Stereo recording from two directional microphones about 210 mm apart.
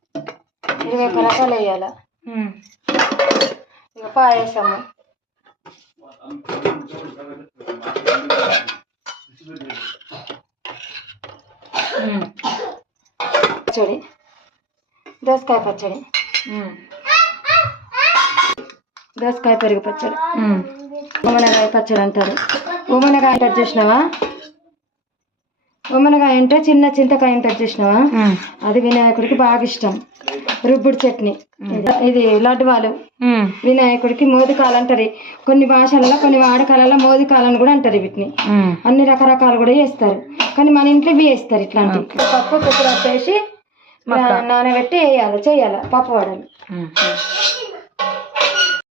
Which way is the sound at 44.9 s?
5° left (ahead or behind).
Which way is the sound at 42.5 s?
10° left (ahead or behind).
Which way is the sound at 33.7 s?
40° left (ahead or behind).